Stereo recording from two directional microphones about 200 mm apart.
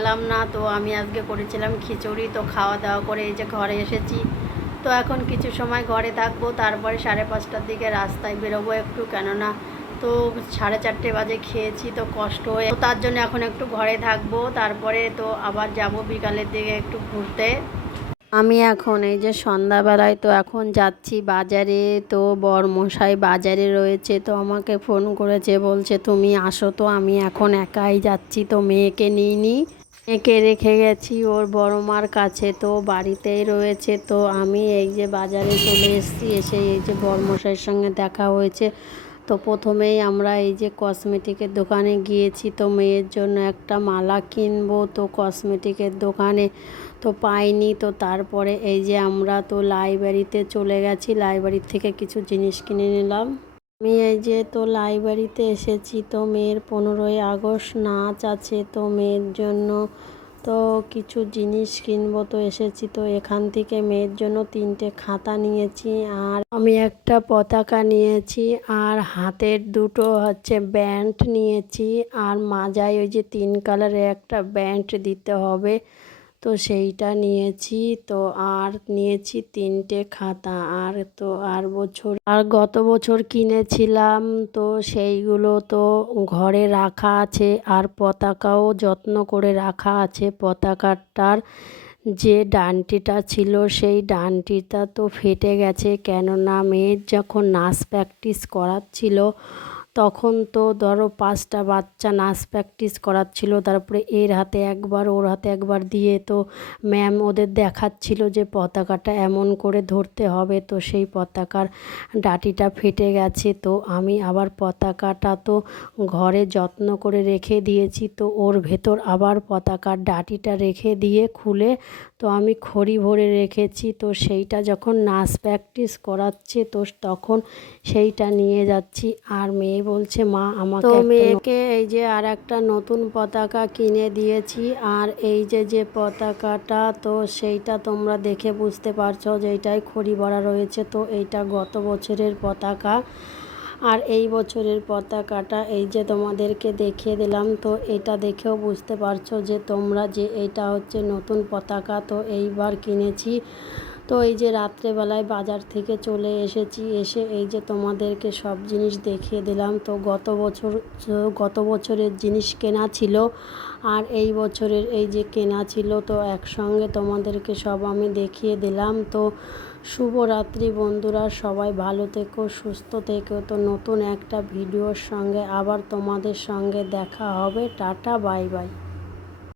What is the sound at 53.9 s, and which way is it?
Speech, 40° left (ahead or behind).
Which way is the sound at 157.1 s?
30° left (ahead or behind).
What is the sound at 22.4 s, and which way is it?
Speech, 35° left (ahead or behind).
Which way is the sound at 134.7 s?
40° left (ahead or behind).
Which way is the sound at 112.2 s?
45° left (ahead or behind).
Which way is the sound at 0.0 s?
5° right (ahead or behind).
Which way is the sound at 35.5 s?
50° left (ahead or behind).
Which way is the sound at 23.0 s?
45° left (ahead or behind).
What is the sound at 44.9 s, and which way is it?
Speech, 35° left (ahead or behind).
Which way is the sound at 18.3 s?
45° left (ahead or behind).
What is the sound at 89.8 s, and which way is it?
A woman's voice, 40° left (ahead or behind).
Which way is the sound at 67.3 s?
40° left (ahead or behind).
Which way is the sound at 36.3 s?
40° left (ahead or behind).